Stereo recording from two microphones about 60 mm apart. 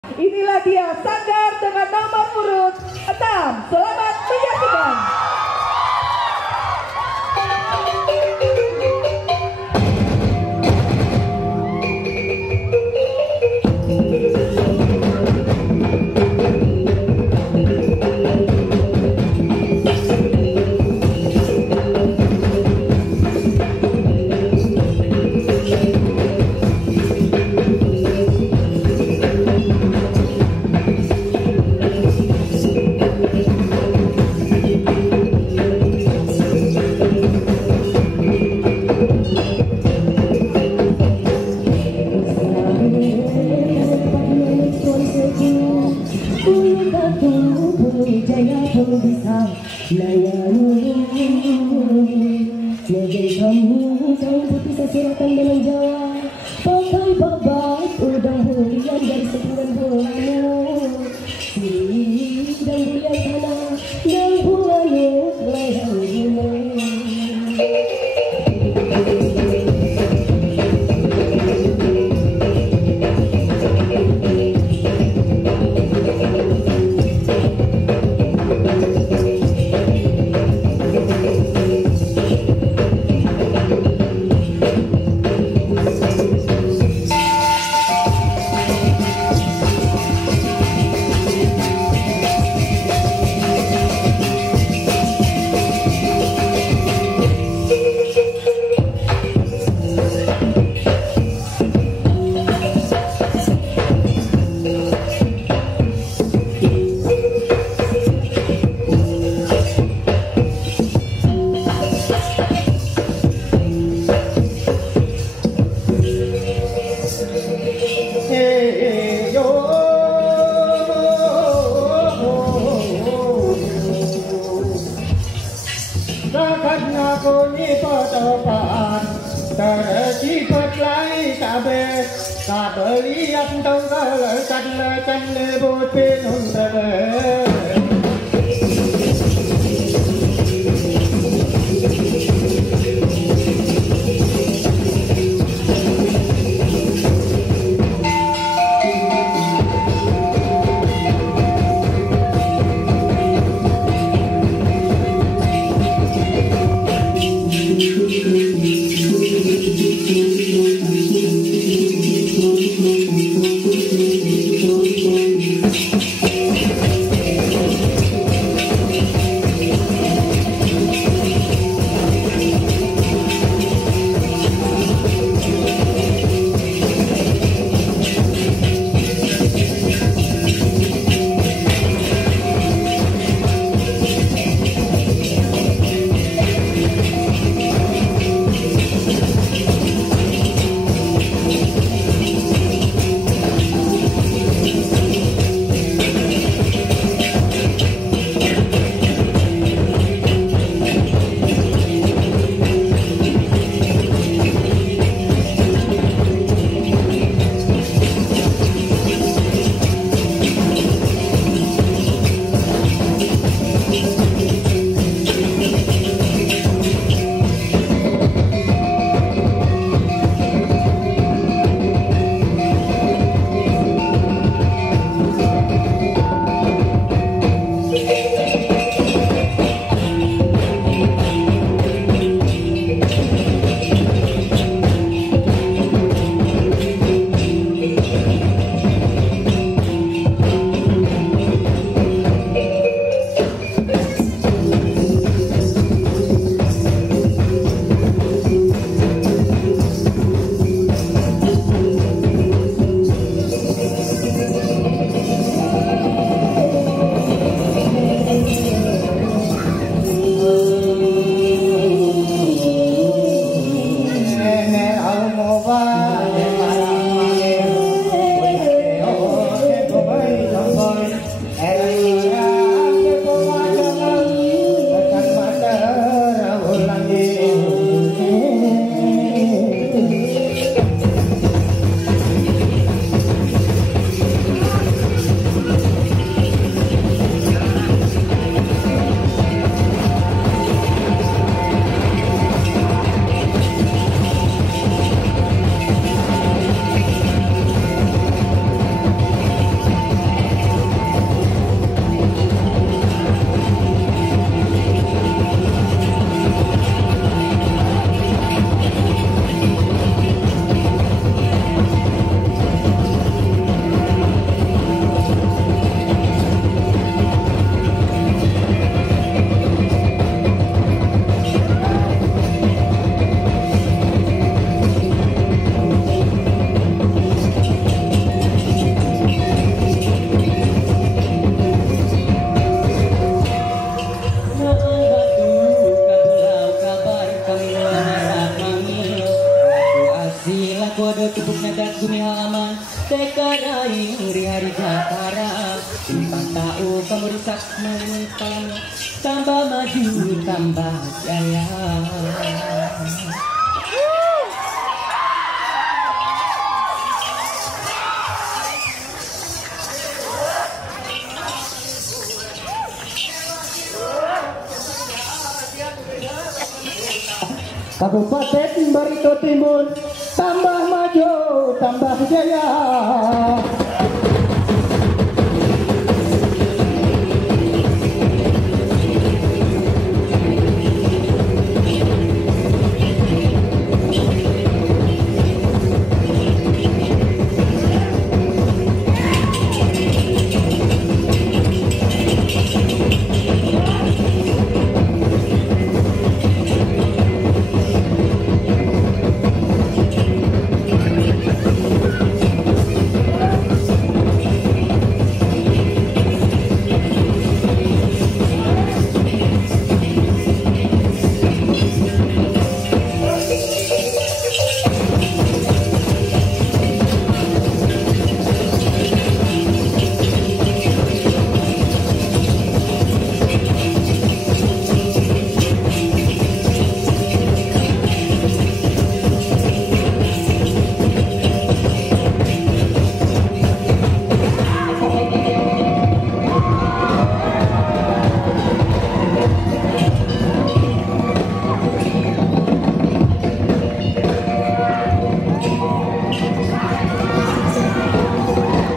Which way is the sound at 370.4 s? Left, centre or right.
Centre.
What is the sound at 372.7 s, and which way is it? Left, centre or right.
Music, centre.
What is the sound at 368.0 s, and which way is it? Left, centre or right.
Music, left.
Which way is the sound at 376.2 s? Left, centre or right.
Left.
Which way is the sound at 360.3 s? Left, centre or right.
Centre.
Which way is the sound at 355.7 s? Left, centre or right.
Centre.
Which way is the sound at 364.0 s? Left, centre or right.
Centre.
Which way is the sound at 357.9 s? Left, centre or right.
Centre.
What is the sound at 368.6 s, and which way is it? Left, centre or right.
A woman's voice, left.